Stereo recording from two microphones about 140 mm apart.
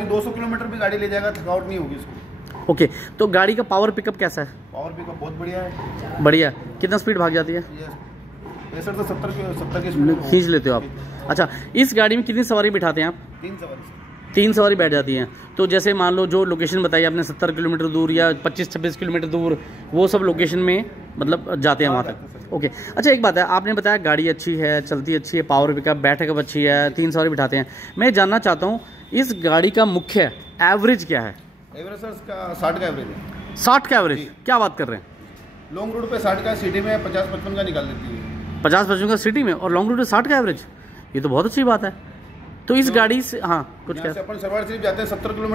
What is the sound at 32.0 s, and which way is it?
A woman's voice, centre (ahead or behind).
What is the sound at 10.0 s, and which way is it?
Speech, 20° left (ahead or behind).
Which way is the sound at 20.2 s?
10° left (ahead or behind).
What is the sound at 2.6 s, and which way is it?
Speech, 15° left (ahead or behind).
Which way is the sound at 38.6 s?
10° left (ahead or behind).